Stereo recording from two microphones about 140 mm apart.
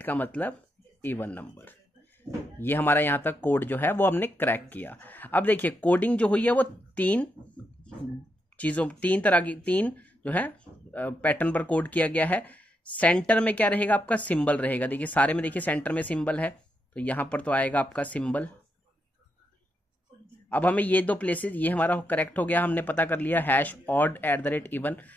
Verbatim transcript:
का मतलब even number. ये हमारा यहाँ तक कोड जो है वो हमने क्रैक किया। अब देखिए कोडिंग जो हुई है वो तीन चीज़ों तीन तरह की तीन जो है पैटर्न पर कोड किया गया है। सेंटर में क्या रहेगा आपका सिंबल रहेगा। देखिए सारे में देखिए सेंटर में सिंबल है तो यहाँ पर तो आएगा आपका सिंबल। अब हमें ये दो प्लेसेस ये हमारा करेक्ट हो गया, हमने पता कर लिया hash odd at the rate even.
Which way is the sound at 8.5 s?
10° left (ahead or behind).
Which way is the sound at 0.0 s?
15° left (ahead or behind).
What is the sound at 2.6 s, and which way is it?
Speech, 15° left (ahead or behind).